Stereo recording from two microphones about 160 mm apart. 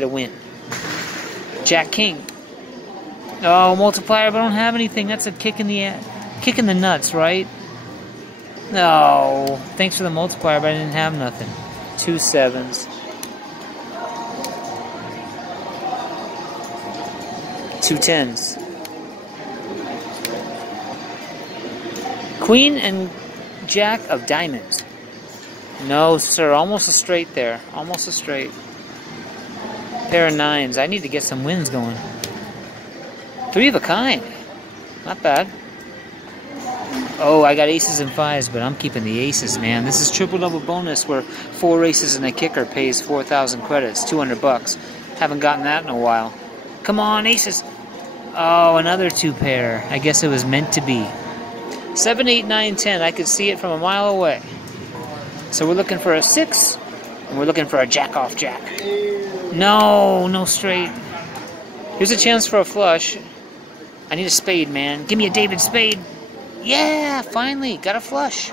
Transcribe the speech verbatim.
to win. Jack King. Oh, multiplier, but I don't have anything. That's a kick in the kick in the nuts, right? No. Thanks for the multiplier, but I didn't have nothing. Two sevens. Two tens. Queen and Jack of diamonds. No, sir. Almost a straight there. Almost a straight. Pair of nines. I need to get some wins going. Three of a kind. Not bad. Oh, I got aces and fives, but I'm keeping the aces, man. This is triple double bonus where four aces and a kicker pays four thousand credits, two hundred bucks. Haven't gotten that in a while. Come on, aces. Oh, another two pair. I guess it was meant to be. seven, eight, nine, ten. I could see it from a mile away. So we're looking for a six, and we're looking for a jack off jack. No, no straight. Here's a chance for a flush. I need a spade, man. Give me a David spade. Yeah, finally, got a flush.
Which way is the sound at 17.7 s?
15° left (ahead or behind).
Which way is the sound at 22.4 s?
10° left (ahead or behind).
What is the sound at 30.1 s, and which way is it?
Speech, 10° left (ahead or behind).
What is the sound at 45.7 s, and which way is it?
Speech, 10° left (ahead or behind).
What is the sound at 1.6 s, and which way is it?
Speech, 10° left (ahead or behind).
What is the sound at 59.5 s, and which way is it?
Speech, 5° left (ahead or behind).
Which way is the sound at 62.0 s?
5° left (ahead or behind).